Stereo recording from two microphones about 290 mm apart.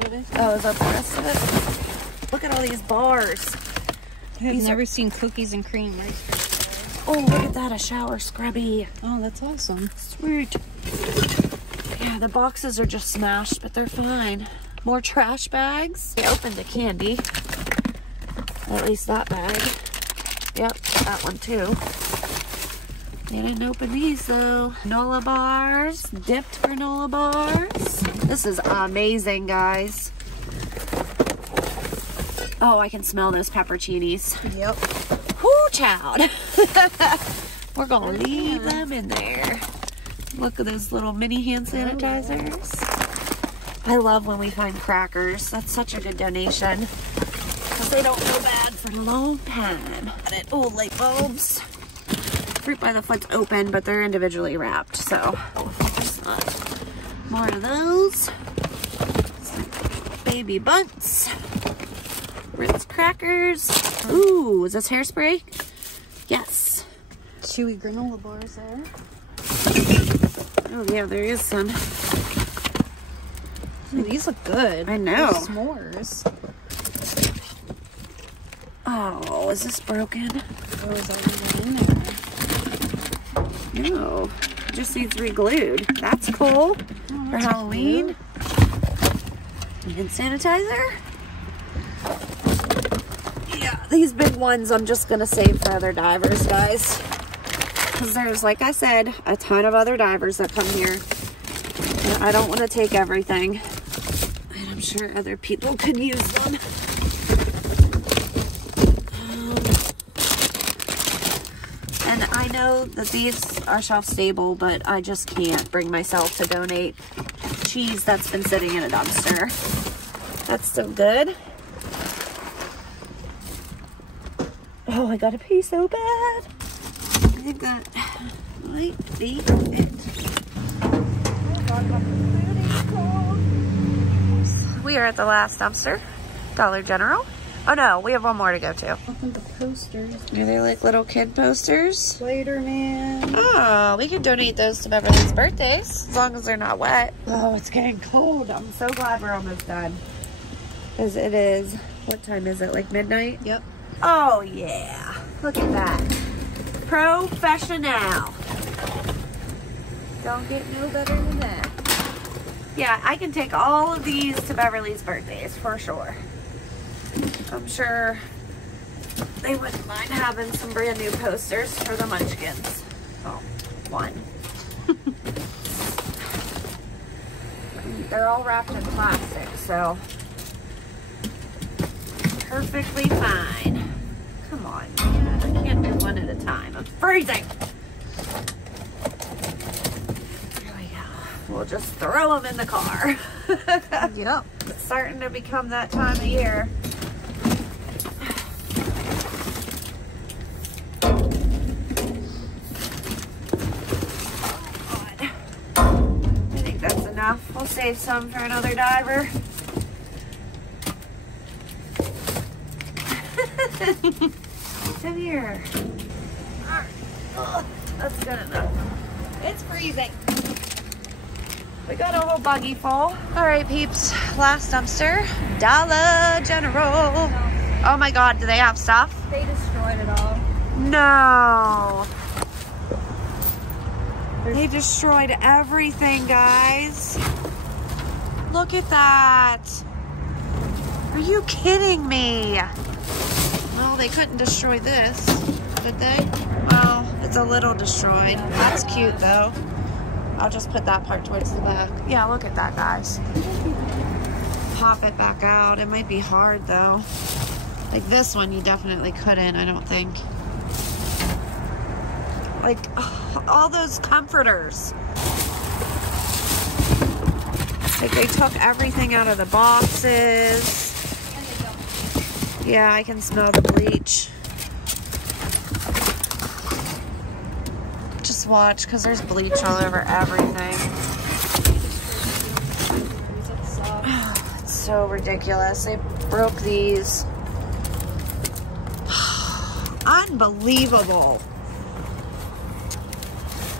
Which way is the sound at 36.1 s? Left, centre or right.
Left.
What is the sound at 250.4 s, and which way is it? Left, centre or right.
Speech, centre.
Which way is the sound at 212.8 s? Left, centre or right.
Centre.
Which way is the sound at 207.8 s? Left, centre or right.
Centre.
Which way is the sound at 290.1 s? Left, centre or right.
Centre.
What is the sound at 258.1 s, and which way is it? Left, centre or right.
Speech, left.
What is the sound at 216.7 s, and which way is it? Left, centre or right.
Quack, centre.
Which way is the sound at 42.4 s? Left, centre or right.
Centre.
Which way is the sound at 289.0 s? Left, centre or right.
Centre.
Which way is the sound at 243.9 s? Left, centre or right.
Left.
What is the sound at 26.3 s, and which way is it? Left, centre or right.
A woman's voice, left.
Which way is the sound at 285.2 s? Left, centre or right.
Centre.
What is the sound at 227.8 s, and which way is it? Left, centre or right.
Speech, centre.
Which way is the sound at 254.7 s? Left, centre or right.
Left.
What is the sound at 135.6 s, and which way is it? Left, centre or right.
Speech, centre.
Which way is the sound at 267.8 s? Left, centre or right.
Centre.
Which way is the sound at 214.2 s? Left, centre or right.
Left.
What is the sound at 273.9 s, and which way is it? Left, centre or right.
Speech, left.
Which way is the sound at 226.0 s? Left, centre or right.
Centre.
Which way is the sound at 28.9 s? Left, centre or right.
Left.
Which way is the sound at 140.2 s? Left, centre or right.
Left.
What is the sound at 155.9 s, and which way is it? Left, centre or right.
Speech, left.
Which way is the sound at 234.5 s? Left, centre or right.
Left.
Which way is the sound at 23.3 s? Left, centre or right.
Left.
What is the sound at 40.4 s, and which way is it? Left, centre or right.
Speech, left.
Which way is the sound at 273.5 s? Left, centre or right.
Centre.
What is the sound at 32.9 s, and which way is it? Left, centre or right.
Speech, left.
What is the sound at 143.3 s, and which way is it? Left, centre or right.
Speech, left.